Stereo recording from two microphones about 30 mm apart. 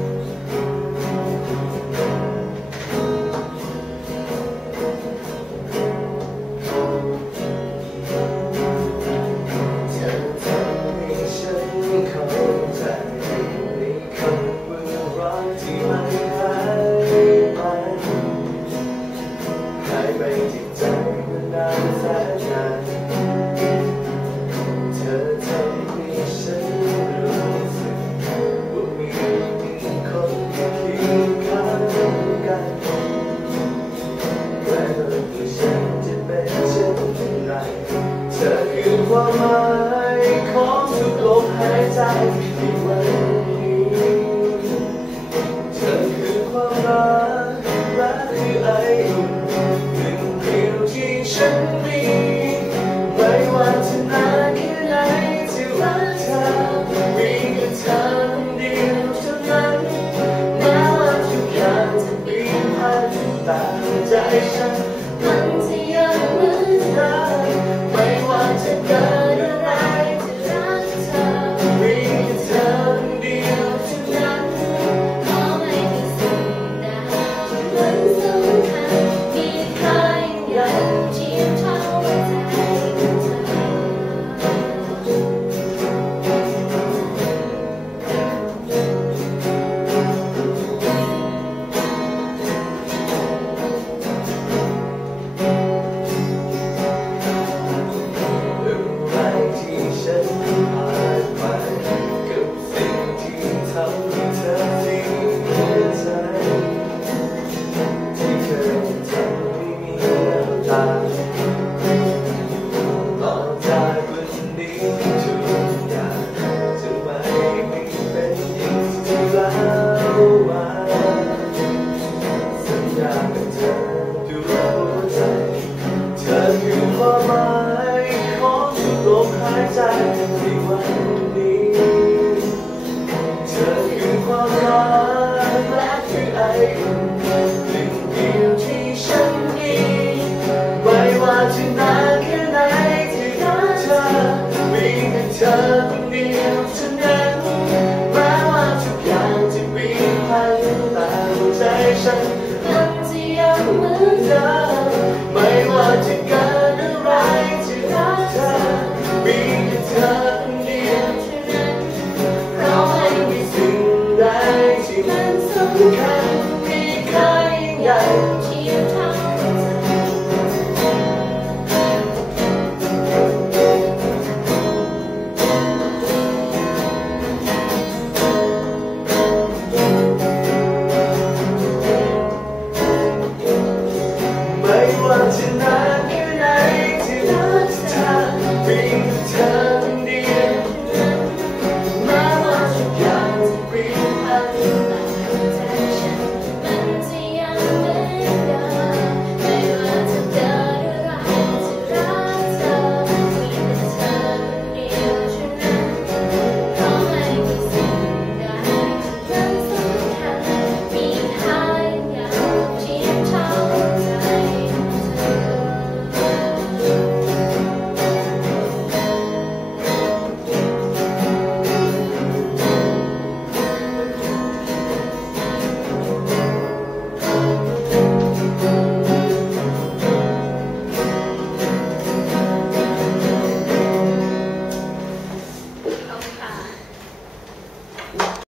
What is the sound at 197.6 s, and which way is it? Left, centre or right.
Music, centre.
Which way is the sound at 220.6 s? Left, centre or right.
Centre.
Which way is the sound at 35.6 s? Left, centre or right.
Centre.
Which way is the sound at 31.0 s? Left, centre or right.
Centre.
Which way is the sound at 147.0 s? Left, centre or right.
Centre.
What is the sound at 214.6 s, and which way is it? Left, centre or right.
Music, centre.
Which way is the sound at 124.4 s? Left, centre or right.
Centre.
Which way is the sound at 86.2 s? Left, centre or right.
Centre.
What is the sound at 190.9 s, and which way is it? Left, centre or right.
Music, centre.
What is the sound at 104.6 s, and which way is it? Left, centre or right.
Music, centre.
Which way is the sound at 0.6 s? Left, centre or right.
Centre.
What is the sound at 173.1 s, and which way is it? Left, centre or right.
Music, centre.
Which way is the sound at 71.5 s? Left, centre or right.
Centre.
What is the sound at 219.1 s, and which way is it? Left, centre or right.
Music, right.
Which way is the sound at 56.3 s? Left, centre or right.
Centre.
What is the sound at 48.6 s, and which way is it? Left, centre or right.
Music, centre.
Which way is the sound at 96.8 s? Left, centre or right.
Centre.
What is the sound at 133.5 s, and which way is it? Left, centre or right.
Music, centre.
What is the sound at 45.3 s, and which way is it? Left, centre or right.
Music, centre.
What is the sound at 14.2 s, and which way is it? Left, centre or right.
Music, centre.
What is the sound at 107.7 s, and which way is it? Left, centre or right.
Music, centre.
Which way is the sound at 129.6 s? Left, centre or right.
Centre.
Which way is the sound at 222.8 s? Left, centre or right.
Centre.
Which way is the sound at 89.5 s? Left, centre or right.
Centre.